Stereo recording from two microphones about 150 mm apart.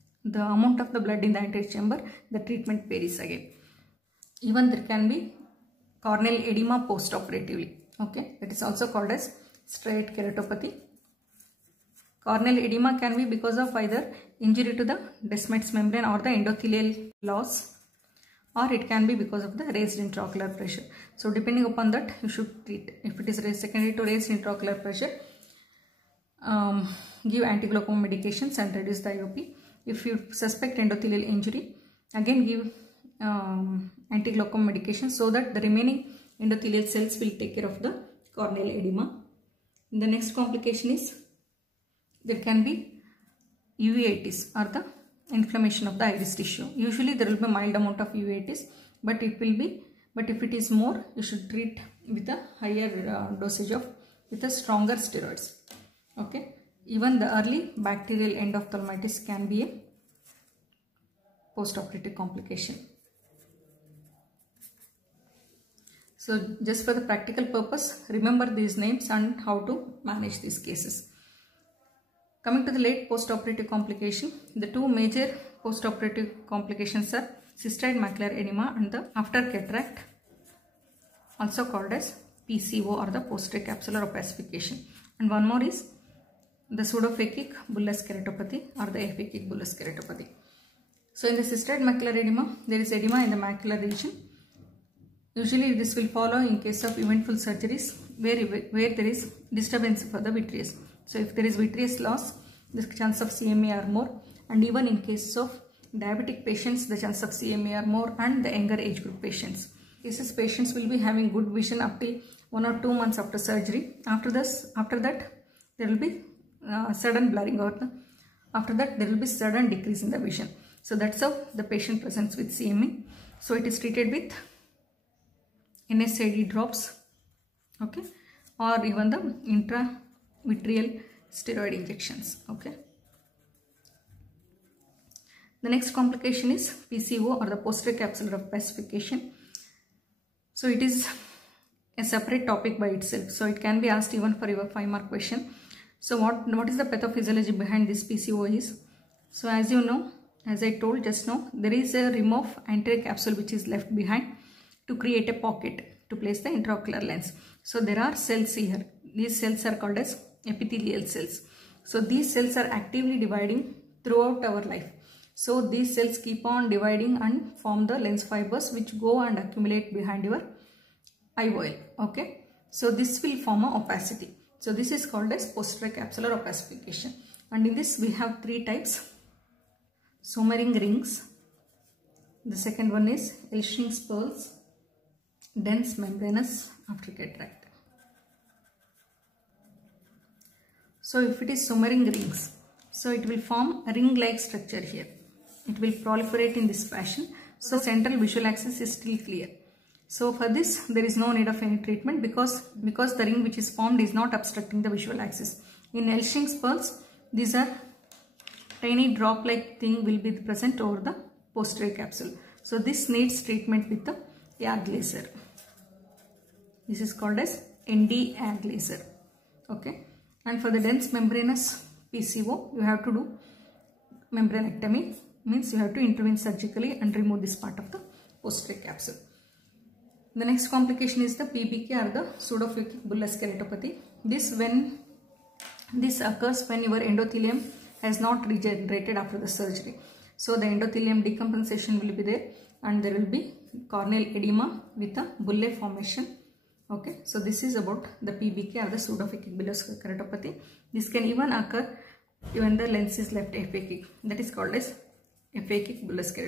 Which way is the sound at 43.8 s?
15° right (ahead or behind).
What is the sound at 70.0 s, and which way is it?
A woman's voice, 40° right (ahead or behind).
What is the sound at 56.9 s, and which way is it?
Speech, 30° right (ahead or behind).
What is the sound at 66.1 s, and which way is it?
Speech, 25° right (ahead or behind).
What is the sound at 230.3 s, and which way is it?
A woman's voice, 20° right (ahead or behind).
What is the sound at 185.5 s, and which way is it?
A woman's voice, 25° right (ahead or behind).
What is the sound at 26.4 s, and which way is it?
A woman's voice, 25° right (ahead or behind).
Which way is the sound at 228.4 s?
30° right (ahead or behind).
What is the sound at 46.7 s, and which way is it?
Speech, 20° right (ahead or behind).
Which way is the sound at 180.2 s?
20° right (ahead or behind).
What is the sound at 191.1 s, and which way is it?
A woman's voice, 25° right (ahead or behind).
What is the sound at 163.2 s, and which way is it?
A woman's voice, 20° right (ahead or behind).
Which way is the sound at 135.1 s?
5° right (ahead or behind).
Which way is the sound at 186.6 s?
25° right (ahead or behind).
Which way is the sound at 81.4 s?
5° right (ahead or behind).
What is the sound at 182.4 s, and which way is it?
A woman's voice, 20° right (ahead or behind).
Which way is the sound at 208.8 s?
10° right (ahead or behind).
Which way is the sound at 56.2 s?
45° right (ahead or behind).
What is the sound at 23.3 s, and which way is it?
A woman's voice, 15° right (ahead or behind).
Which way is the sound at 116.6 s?
15° right (ahead or behind).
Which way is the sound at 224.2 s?
20° right (ahead or behind).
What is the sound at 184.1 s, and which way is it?
Speech, 40° right (ahead or behind).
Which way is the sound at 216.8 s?
15° right (ahead or behind).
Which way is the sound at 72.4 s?
20° right (ahead or behind).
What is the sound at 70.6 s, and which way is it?
A woman's voice, 25° right (ahead or behind).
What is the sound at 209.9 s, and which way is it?
A woman's voice, 15° right (ahead or behind).